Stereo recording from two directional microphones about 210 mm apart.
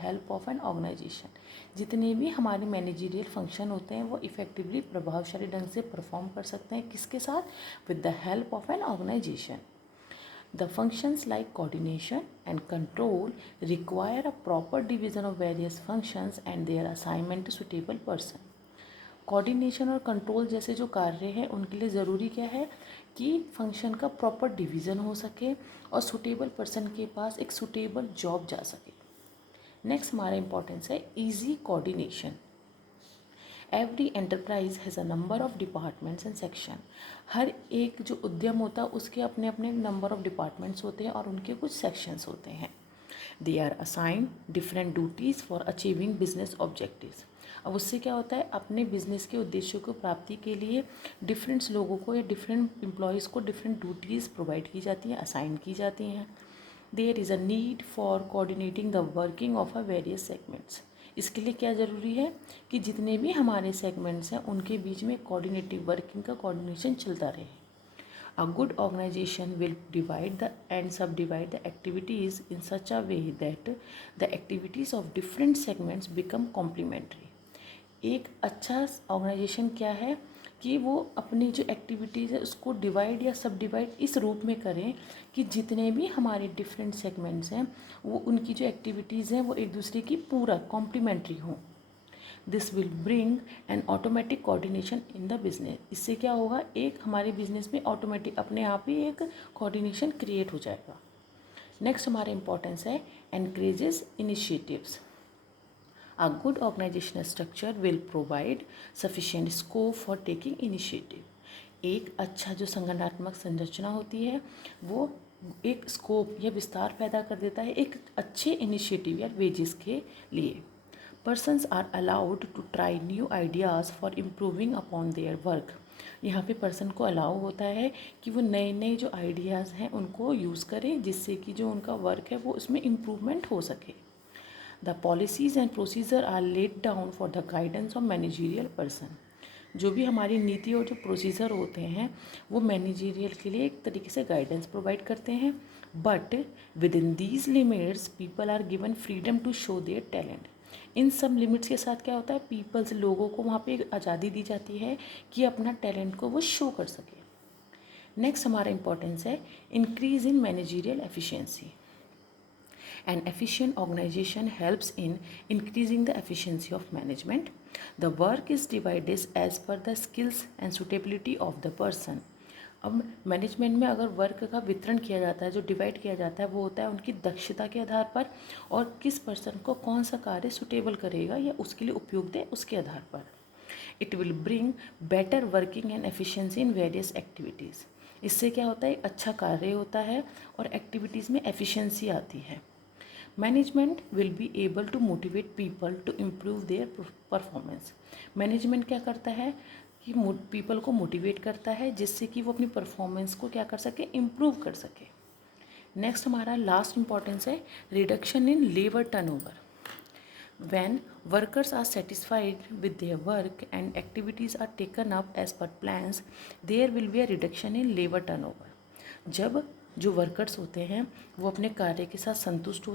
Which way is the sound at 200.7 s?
35° left (ahead or behind).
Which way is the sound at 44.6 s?
30° left (ahead or behind).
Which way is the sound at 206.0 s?
35° left (ahead or behind).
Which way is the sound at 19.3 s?
25° left (ahead or behind).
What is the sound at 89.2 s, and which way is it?
A woman's voice, 25° left (ahead or behind).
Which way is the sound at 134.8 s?
30° left (ahead or behind).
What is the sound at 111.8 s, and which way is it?
A woman's voice, 30° left (ahead or behind).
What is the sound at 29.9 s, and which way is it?
A woman's voice, 20° left (ahead or behind).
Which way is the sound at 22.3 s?
25° left (ahead or behind).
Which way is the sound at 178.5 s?
30° left (ahead or behind).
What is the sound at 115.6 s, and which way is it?
A woman's voice, 25° left (ahead or behind).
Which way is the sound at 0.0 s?
20° left (ahead or behind).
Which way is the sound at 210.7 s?
45° left (ahead or behind).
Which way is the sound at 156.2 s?
20° left (ahead or behind).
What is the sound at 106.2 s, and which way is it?
Speech, 35° left (ahead or behind).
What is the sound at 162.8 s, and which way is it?
Speech, 40° left (ahead or behind).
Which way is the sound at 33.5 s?
30° left (ahead or behind).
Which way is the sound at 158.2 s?
30° left (ahead or behind).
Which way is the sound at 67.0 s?
25° left (ahead or behind).